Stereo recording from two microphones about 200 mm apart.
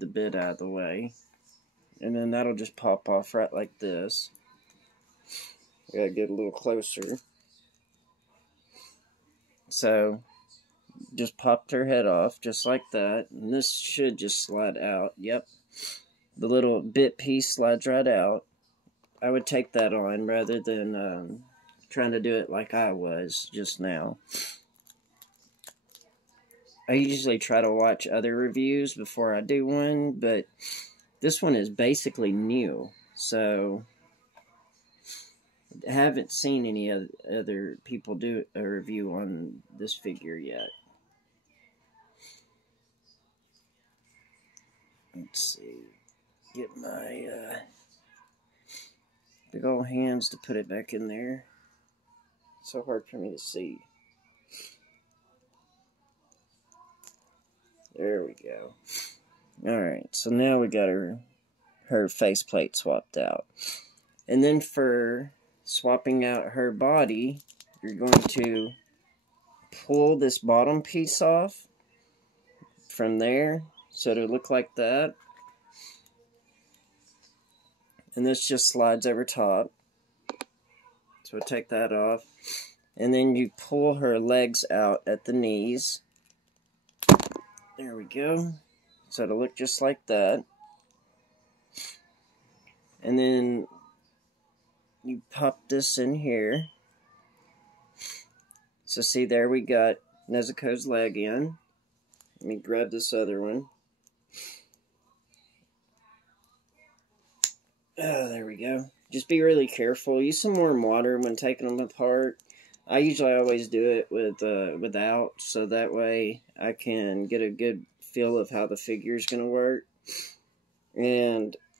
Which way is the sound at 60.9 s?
40° left (ahead or behind).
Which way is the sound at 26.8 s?
55° left (ahead or behind).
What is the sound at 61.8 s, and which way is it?
Speech, 35° left (ahead or behind).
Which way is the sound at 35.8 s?
55° left (ahead or behind).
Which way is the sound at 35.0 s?
60° left (ahead or behind).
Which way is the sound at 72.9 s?
50° left (ahead or behind).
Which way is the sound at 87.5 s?
55° left (ahead or behind).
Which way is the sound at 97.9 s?
55° left (ahead or behind).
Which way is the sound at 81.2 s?
55° left (ahead or behind).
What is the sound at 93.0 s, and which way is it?
Speech, 55° left (ahead or behind).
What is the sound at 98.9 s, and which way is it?
Speech, 55° left (ahead or behind).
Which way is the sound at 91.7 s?
50° left (ahead or behind).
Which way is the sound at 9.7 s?
60° left (ahead or behind).